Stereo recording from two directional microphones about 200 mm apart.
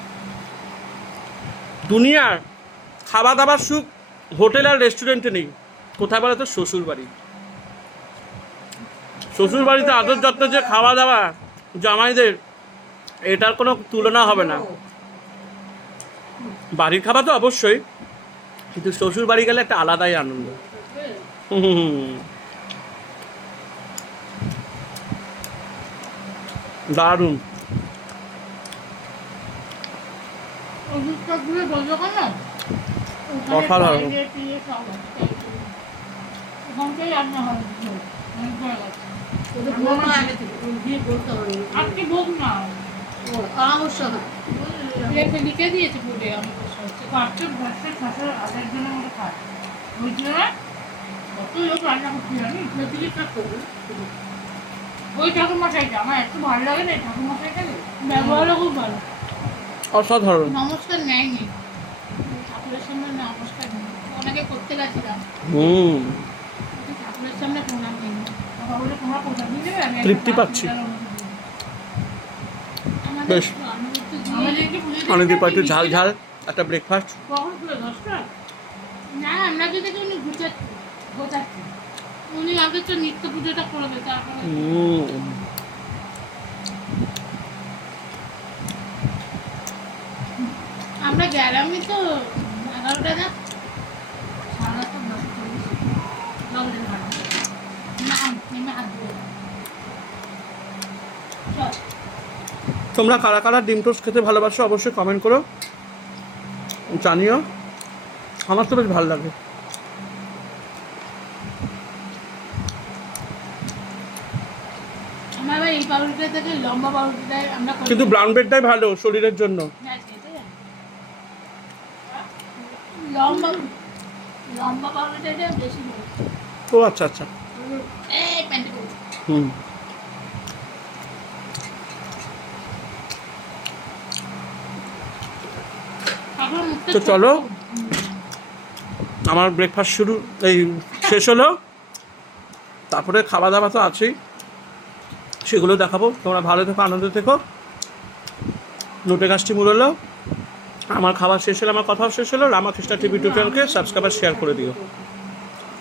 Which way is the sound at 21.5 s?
5° left (ahead or behind).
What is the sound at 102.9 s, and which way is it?
Speech, 20° left (ahead or behind).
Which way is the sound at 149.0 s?
15° left (ahead or behind).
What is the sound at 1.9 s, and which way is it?
A man's voice, 10° left (ahead or behind).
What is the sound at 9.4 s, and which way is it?
A man's voice, 10° left (ahead or behind).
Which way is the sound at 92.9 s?
20° left (ahead or behind).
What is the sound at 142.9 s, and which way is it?
Speech, 15° left (ahead or behind).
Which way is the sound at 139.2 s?
15° left (ahead or behind).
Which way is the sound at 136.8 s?
20° left (ahead or behind).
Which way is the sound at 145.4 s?
20° left (ahead or behind).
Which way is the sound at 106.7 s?
20° left (ahead or behind).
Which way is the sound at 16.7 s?
5° left (ahead or behind).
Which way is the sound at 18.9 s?
10° left (ahead or behind).